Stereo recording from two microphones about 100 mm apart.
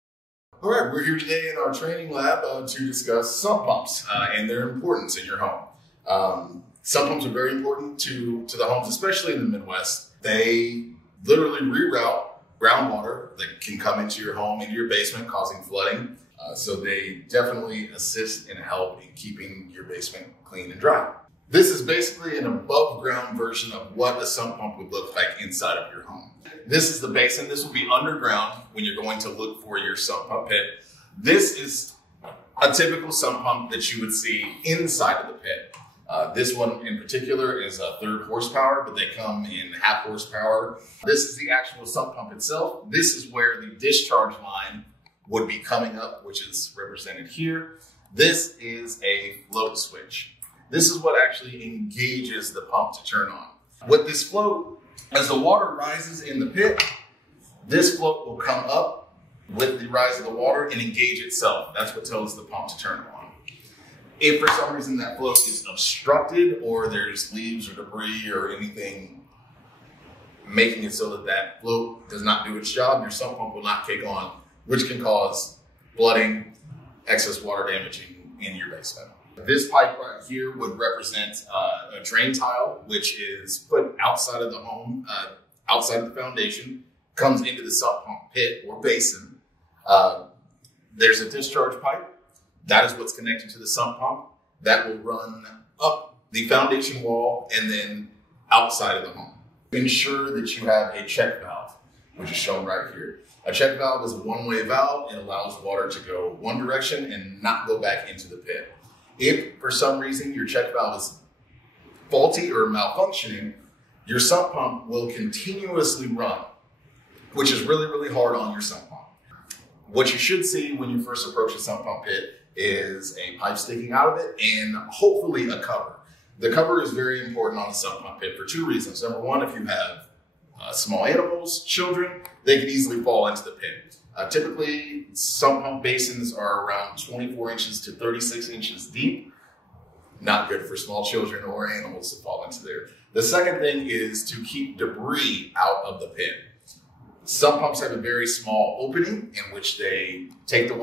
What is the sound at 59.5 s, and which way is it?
Speech, 10° right (ahead or behind).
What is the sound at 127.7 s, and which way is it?
Speech, centre (ahead or behind).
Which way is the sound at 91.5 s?
5° right (ahead or behind).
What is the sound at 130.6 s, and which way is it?
A man's voice, 5° left (ahead or behind).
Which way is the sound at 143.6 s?
Centre (ahead or behind).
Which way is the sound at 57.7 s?
15° right (ahead or behind).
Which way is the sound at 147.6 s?
Centre (ahead or behind).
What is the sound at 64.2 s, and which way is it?
Speech, centre (ahead or behind).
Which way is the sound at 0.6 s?
Centre (ahead or behind).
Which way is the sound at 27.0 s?
10° right (ahead or behind).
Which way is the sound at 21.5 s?
Centre (ahead or behind).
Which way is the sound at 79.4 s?
15° right (ahead or behind).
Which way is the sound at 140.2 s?
Centre (ahead or behind).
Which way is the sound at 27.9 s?
Centre (ahead or behind).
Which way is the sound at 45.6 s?
20° right (ahead or behind).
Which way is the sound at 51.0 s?
Centre (ahead or behind).